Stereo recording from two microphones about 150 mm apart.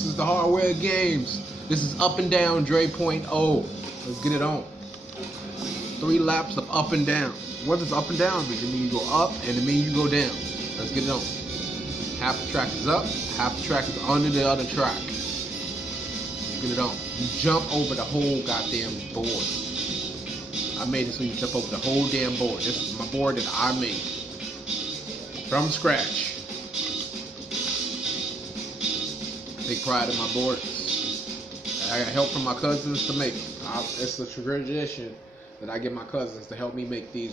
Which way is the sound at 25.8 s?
Centre (ahead or behind).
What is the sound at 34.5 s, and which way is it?
Speech, 15° left (ahead or behind).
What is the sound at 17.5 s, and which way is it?
Speech, 5° right (ahead or behind).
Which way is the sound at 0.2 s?
15° left (ahead or behind).